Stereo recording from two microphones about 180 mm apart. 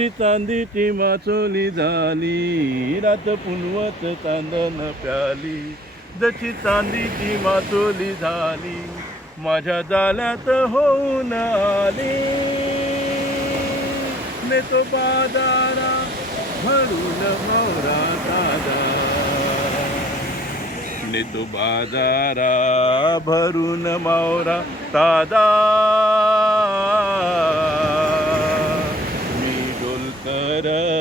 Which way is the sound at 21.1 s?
75° left (ahead or behind).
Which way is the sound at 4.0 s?
35° right (ahead or behind).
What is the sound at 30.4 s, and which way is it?
Mantra, 35° right (ahead or behind).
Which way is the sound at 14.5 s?
70° left (ahead or behind).